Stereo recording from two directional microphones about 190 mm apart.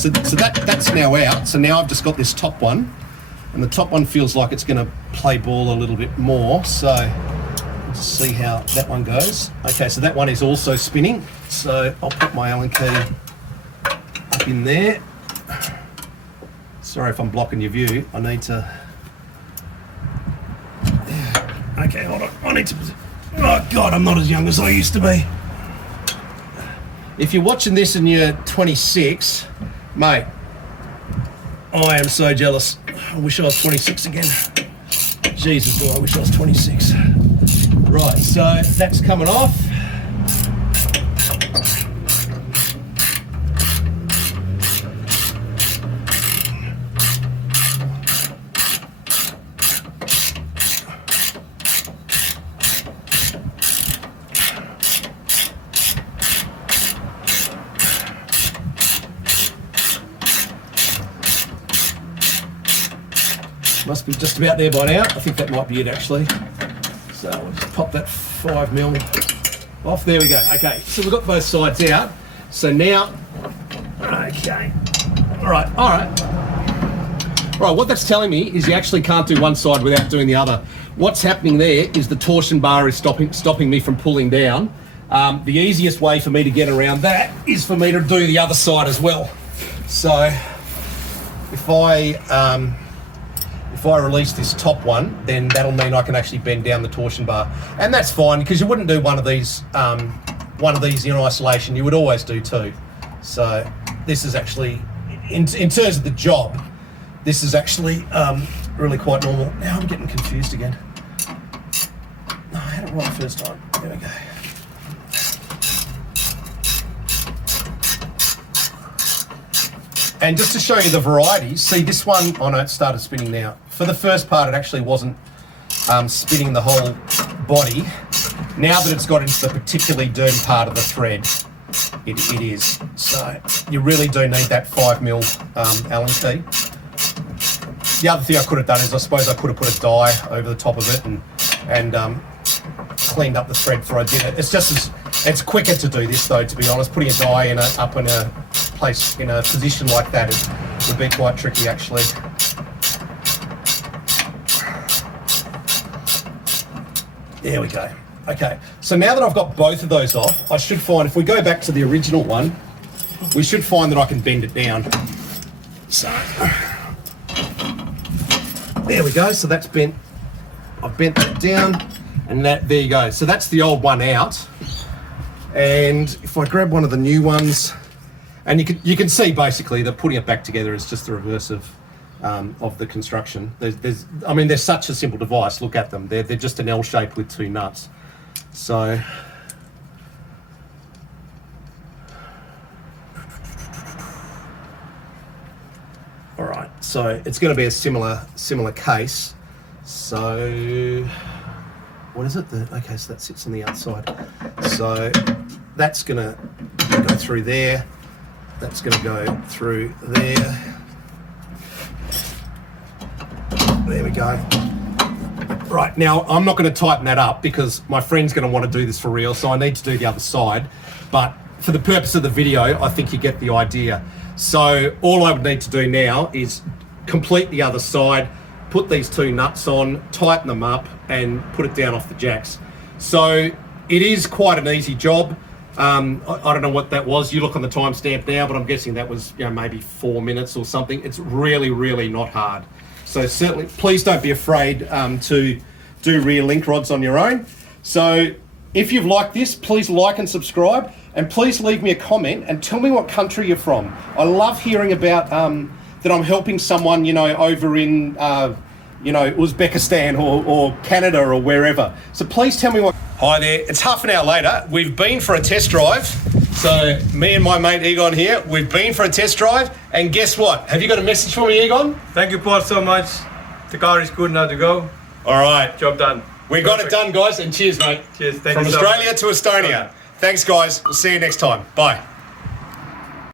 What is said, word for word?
So, so that, that's now out. So now I've just got this top one, and the top one feels like it's going to play ball a little bit more. So let's see how that one goes. Okay, so that one is also spinning. So I'll put my Allen key up in there. Sorry if I'm blocking your view. I need to... Okay, hold on. I need to... Oh, God, I'm not as young as I used to be. If you're watching this and you're twenty-six, mate, I am so jealous. I wish I was twenty-six again. Jesus, boy, I wish I was twenty-six. Right, so that's coming off. Must be just about there by now. I think that might be it actually. So we'll just pop that five mil off. There we go. Okay, so we've got both sides out. So now, okay. All right, all right. All right, what that's telling me is you actually can't do one side without doing the other. What's happening there is the torsion bar is stopping, stopping me from pulling down. Um, the easiest way for me to get around that is for me to do the other side as well. So if I, um, If I release this top one, then that'll mean I can actually bend down the torsion bar, and that's fine because you wouldn't do one of these, um, one of these in isolation. You would always do two. So this is actually, in, in terms of the job, this is actually um, really quite normal. Now I'm getting confused again. No, I had it right the first time. There we go. And just to show you the varieties, see this one, oh no, it started spinning now. For the first part, it actually wasn't um, spinning the whole body. Now that it's got into the particularly dirty part of the thread, it, it is. So you really do need that five mil um, Allen key. The other thing I could have done is I suppose I could have put a die over the top of it and, and um, cleaned up the thread before I did it. It's just as, it's quicker to do this though, to be honest. Putting a die in a, up in a place, in a position like that is, would be quite tricky actually. There we go. Okay, so now that I've got both of those off, I should find, if we go back to the original one, we should find that I can bend it down. So, there we go. So that's bent, I've bent that down, and that, there you go. So that's the old one out. And if I grab one of the new ones, and you can you can see basically that putting it back together is just the reverse of um, of the construction. There's, there's, I mean, they're such a simple device. Look at them. They're they're just an L shape with two nuts. So all right. So it's going to be a similar similar case. So what is it? The, okay, so that sits on the outside. So that's going to go through there. That's going to go through there. There we go. Right, now I'm not going to tighten that up because my friend's going to want to do this for real, so I need to do the other side. But for the purpose of the video, I think you get the idea. So all I would need to do now is complete the other side, put these two nuts on, tighten them up, and put it down off the jacks. So it is quite an easy job. Um, I, I don't know what that was. You look on the timestamp now, but I'm guessing that was, you know, maybe four minutes or something. It's really, really not hard. So certainly, please don't be afraid um, to do rear link rods on your own. So if you've liked this, please like and subscribe, and please leave me a comment and tell me what country you're from. I love hearing about um, that I'm helping someone, you know, over in, uh, you know, Uzbekistan or, or Canada or wherever. So please tell me what. Hi there, it's half an hour later. We've been for a test drive. So me and my mate Egon here, we've been for a test drive, and guess what? Have you got a message for me, Egon? Thank you, Paul, so much. The car is good now to go. All right. Job done. We got Perfect. It done, guys, and cheers, mate. Cheers, thank From you Australia so to Estonia. Okay. Thanks, guys. We'll see you next time. Bye.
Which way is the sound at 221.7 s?
20° right (ahead or behind).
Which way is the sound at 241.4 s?
5° right (ahead or behind).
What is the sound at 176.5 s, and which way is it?
Speech, 20° right (ahead or behind).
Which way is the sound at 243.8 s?
10° right (ahead or behind).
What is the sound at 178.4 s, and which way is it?
Speech, 20° right (ahead or behind).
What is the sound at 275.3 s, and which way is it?
Speech, 10° right (ahead or behind).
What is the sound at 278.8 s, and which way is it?
Speech, 10° right (ahead or behind).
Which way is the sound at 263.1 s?
10° left (ahead or behind).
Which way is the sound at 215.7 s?
25° right (ahead or behind).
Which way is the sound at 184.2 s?
20° right (ahead or behind).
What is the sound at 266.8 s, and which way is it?
A man's voice, 10° right (ahead or behind).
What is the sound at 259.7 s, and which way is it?
A man's voice, 5° right (ahead or behind).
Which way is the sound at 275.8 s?
10° left (ahead or behind).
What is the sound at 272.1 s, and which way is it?
Speech, 10° left (ahead or behind).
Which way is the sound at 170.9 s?
30° right (ahead or behind).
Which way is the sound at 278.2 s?
15° left (ahead or behind).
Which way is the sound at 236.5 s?
10° right (ahead or behind).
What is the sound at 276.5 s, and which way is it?
Speech, 10° right (ahead or behind).